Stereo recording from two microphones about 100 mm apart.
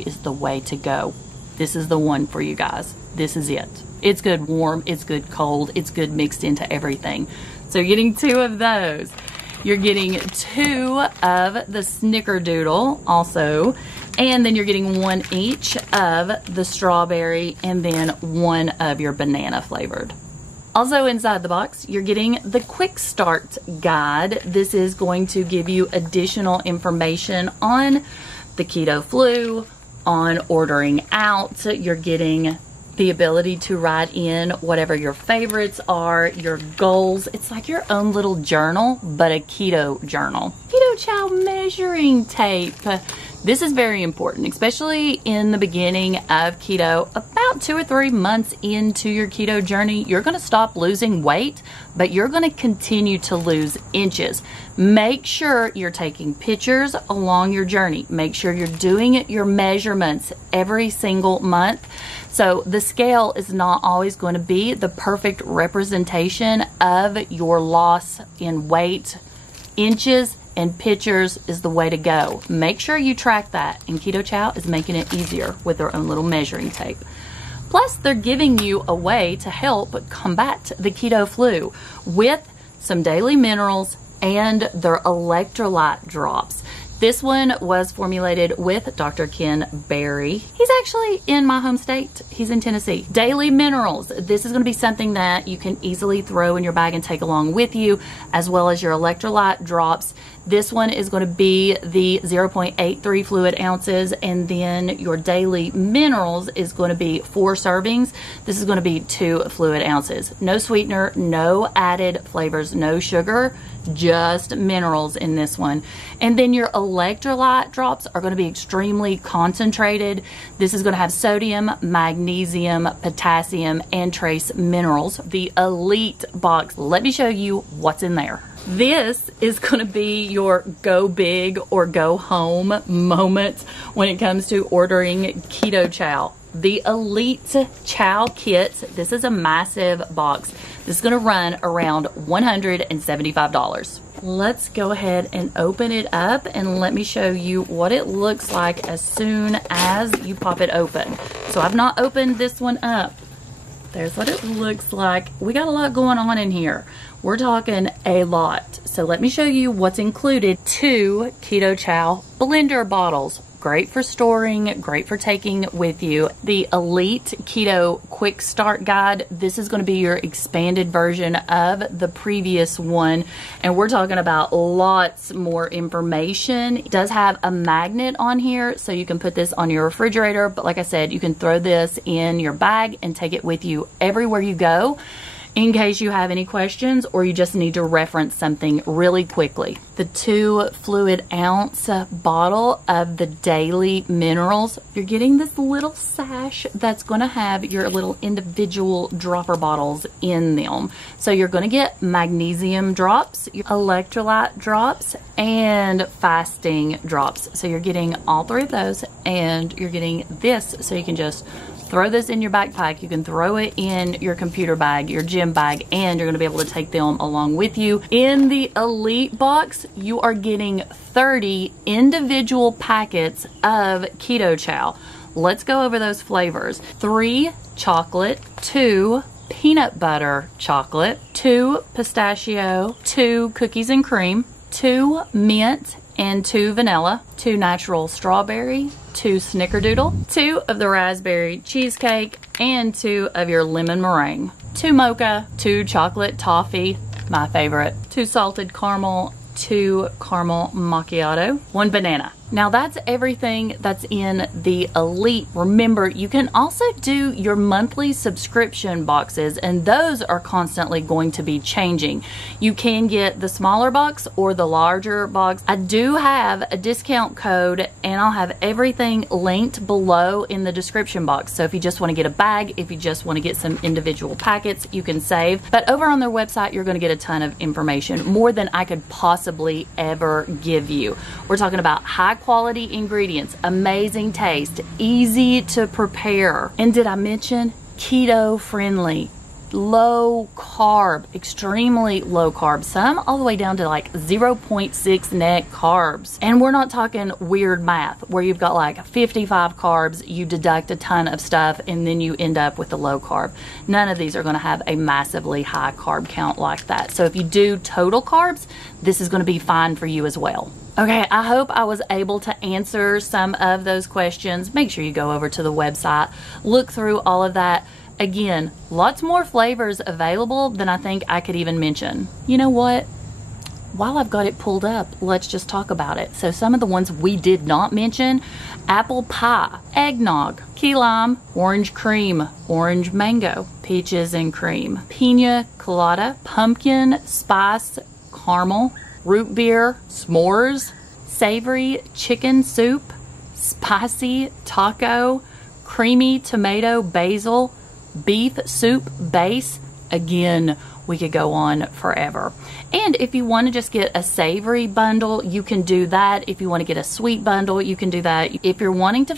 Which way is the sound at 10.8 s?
Centre (ahead or behind).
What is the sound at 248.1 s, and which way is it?
Speech, 15° right (ahead or behind).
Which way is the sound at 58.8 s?
5° right (ahead or behind).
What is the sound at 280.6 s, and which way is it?
Speech, 5° right (ahead or behind).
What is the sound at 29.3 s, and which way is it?
Speech, 10° left (ahead or behind).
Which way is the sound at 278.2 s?
15° left (ahead or behind).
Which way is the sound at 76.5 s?
5° left (ahead or behind).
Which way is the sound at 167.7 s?
10° right (ahead or behind).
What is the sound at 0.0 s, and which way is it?
A woman's voice, 5° right (ahead or behind).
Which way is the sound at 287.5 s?
5° right (ahead or behind).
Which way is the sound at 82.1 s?
20° right (ahead or behind).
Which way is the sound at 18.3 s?
5° right (ahead or behind).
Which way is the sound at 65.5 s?
Centre (ahead or behind).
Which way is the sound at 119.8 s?
5° right (ahead or behind).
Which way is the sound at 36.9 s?
5° right (ahead or behind).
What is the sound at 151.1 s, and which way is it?
Speech, 15° left (ahead or behind).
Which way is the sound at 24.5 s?
5° right (ahead or behind).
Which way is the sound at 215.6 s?
5° right (ahead or behind).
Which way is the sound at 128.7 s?
15° right (ahead or behind).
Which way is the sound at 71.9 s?
5° right (ahead or behind).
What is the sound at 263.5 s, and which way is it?
Speech, 5° right (ahead or behind).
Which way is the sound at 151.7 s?
10° right (ahead or behind).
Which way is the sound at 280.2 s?
15° left (ahead or behind).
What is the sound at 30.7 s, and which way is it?
Speech, 10° right (ahead or behind).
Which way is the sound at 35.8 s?
5° left (ahead or behind).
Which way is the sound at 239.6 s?
10° right (ahead or behind).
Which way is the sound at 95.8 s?
5° right (ahead or behind).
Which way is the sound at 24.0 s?
5° right (ahead or behind).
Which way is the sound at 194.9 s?
10° right (ahead or behind).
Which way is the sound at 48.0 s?
5° right (ahead or behind).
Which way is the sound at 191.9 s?
5° right (ahead or behind).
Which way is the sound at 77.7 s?
10° right (ahead or behind).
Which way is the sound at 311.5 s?
Centre (ahead or behind).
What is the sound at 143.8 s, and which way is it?
Speech, 5° right (ahead or behind).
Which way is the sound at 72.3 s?
15° right (ahead or behind).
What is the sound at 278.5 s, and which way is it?
Speech, centre (ahead or behind).